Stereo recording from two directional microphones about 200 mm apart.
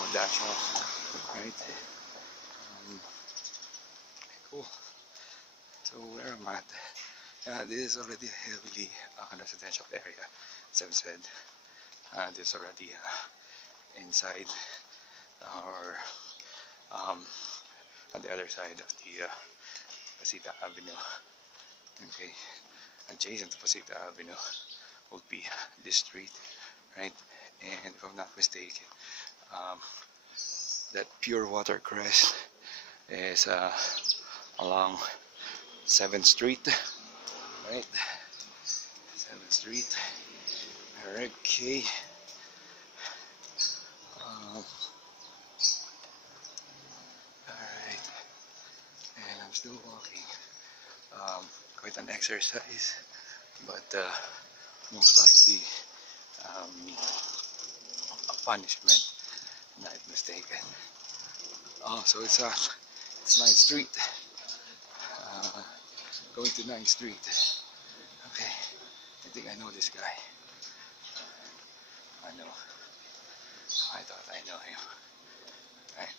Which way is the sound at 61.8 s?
10° left (ahead or behind).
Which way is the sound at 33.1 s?
50° right (ahead or behind).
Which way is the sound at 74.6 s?
5° left (ahead or behind).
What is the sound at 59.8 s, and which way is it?
Speech, 10° left (ahead or behind).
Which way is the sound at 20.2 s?
5° left (ahead or behind).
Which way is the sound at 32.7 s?
50° right (ahead or behind).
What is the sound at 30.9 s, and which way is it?
Speech, 40° right (ahead or behind).